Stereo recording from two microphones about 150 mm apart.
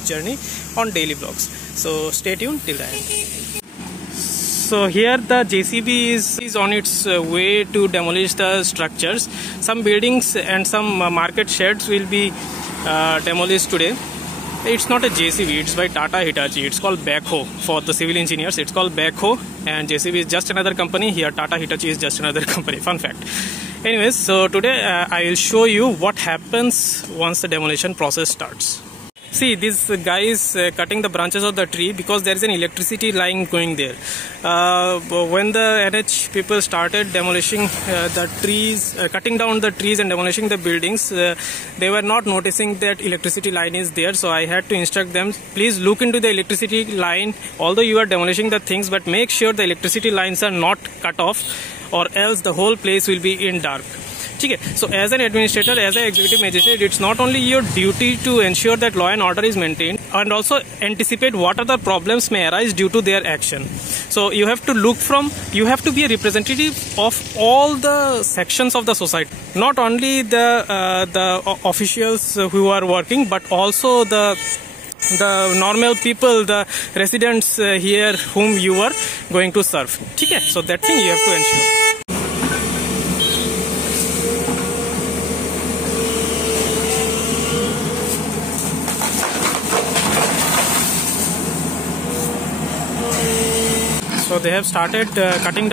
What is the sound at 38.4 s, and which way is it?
Speech, 30° left (ahead or behind).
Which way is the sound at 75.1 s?
20° right (ahead or behind).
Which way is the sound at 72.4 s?
Centre (ahead or behind).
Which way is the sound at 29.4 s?
Centre (ahead or behind).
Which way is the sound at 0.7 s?
5° left (ahead or behind).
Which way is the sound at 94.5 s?
5° left (ahead or behind).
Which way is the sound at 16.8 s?
10° left (ahead or behind).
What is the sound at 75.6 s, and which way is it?
Speech, 10° right (ahead or behind).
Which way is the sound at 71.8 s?
15° left (ahead or behind).